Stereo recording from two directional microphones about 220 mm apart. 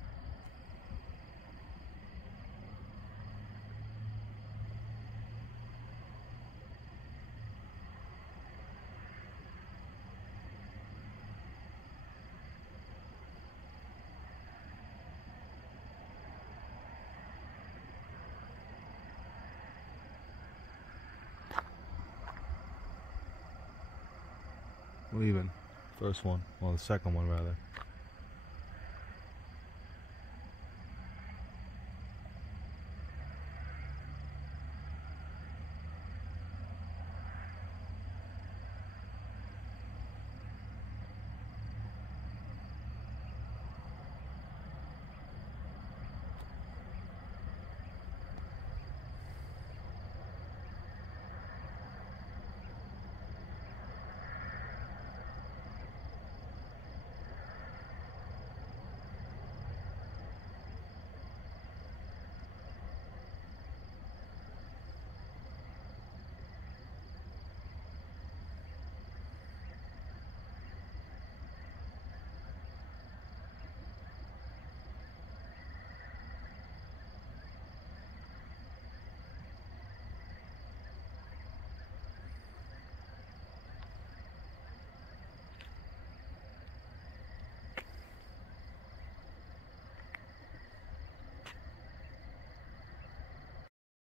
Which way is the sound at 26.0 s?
25° left (ahead or behind).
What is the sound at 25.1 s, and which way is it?
Speech, 10° left (ahead or behind).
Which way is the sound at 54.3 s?
50° right (ahead or behind).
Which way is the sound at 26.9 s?
Centre (ahead or behind).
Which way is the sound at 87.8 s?
10° right (ahead or behind).